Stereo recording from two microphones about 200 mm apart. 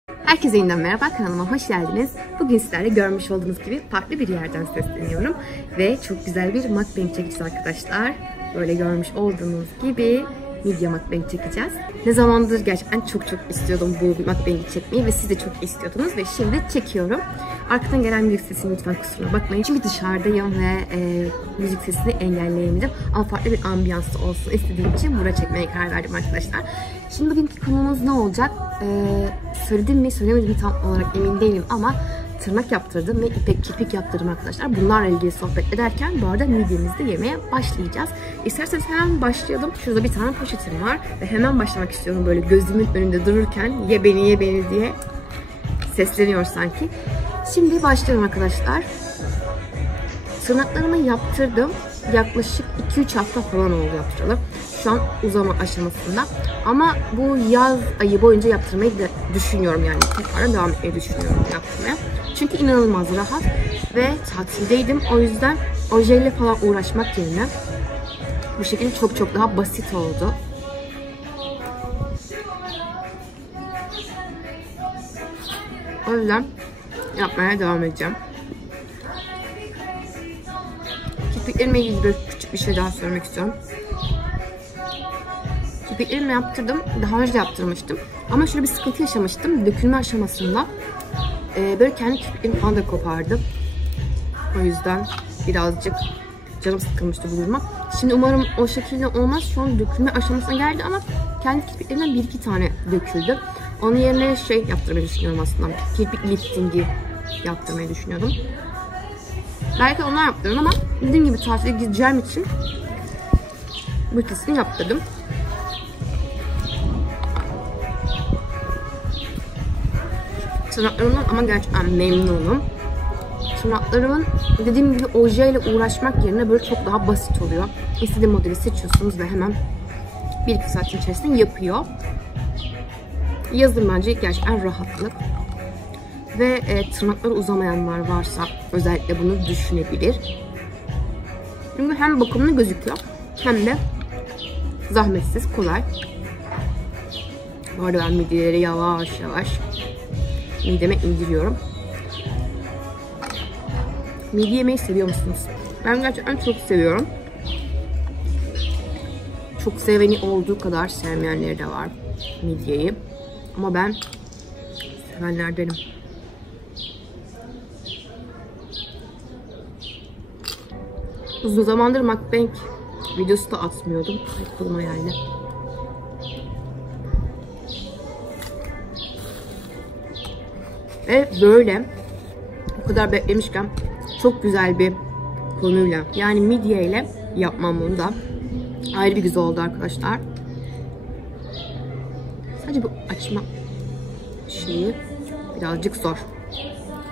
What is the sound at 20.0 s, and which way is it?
A woman's voice, centre (ahead or behind).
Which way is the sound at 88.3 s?
Centre (ahead or behind).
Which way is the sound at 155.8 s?
Centre (ahead or behind).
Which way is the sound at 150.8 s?
Centre (ahead or behind).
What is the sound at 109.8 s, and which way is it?
Speech, centre (ahead or behind).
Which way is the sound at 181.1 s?
Centre (ahead or behind).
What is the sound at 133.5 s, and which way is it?
Speech, centre (ahead or behind).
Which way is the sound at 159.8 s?
Centre (ahead or behind).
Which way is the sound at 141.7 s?
Centre (ahead or behind).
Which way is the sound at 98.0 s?
Centre (ahead or behind).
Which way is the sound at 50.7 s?
Centre (ahead or behind).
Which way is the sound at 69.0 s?
Centre (ahead or behind).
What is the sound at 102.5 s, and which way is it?
A woman's voice, centre (ahead or behind).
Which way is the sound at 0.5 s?
Centre (ahead or behind).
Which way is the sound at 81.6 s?
Centre (ahead or behind).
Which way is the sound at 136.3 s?
Centre (ahead or behind).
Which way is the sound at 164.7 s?
Centre (ahead or behind).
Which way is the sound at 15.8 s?
Centre (ahead or behind).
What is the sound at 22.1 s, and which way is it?
A woman's voice, 5° right (ahead or behind).